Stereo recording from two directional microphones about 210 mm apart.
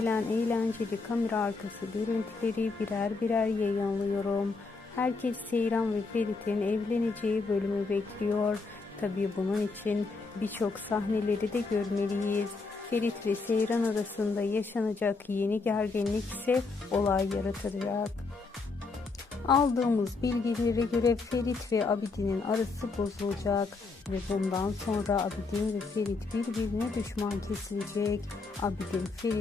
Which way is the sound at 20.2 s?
15° left (ahead or behind).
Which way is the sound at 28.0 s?
15° left (ahead or behind).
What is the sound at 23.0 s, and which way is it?
Speech, 15° left (ahead or behind).